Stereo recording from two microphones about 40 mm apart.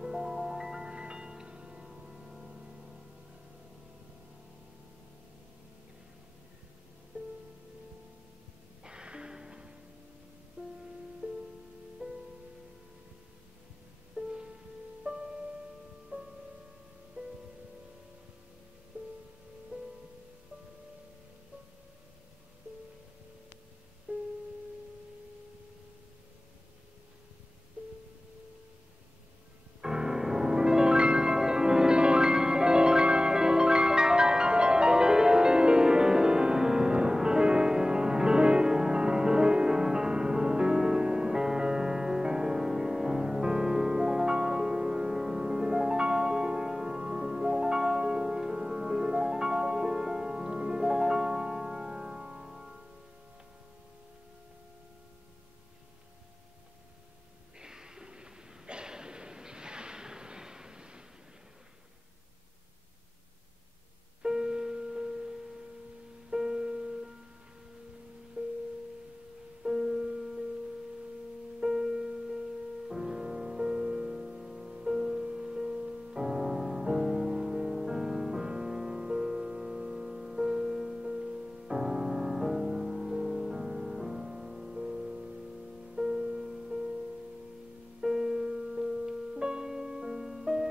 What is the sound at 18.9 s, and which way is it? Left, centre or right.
Music, right.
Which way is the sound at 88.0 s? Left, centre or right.
Centre.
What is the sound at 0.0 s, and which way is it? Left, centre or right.
Music, centre.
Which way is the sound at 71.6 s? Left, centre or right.
Centre.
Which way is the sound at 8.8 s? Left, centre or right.
Right.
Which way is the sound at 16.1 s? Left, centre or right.
Right.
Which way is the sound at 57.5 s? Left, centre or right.
Centre.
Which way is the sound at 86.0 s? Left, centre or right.
Centre.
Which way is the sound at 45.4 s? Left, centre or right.
Centre.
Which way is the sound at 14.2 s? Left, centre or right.
Right.